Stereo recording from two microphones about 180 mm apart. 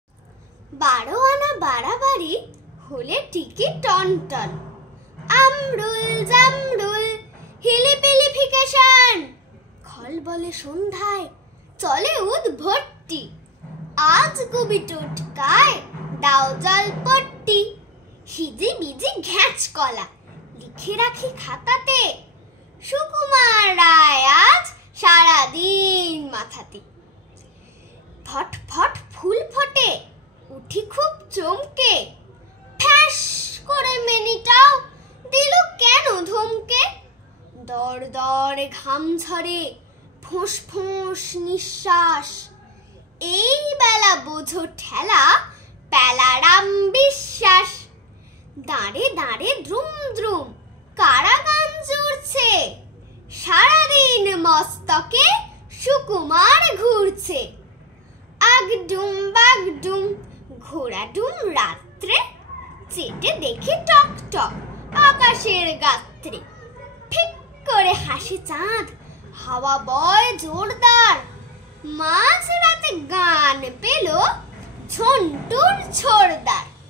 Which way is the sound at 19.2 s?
15° right (ahead or behind).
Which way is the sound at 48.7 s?
15° right (ahead or behind).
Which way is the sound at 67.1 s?
15° right (ahead or behind).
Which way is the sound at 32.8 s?
15° right (ahead or behind).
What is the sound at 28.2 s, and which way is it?
A child's voice, 15° right (ahead or behind).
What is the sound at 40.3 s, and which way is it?
Female singing, 20° right (ahead or behind).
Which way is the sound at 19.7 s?
15° right (ahead or behind).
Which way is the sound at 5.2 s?
15° right (ahead or behind).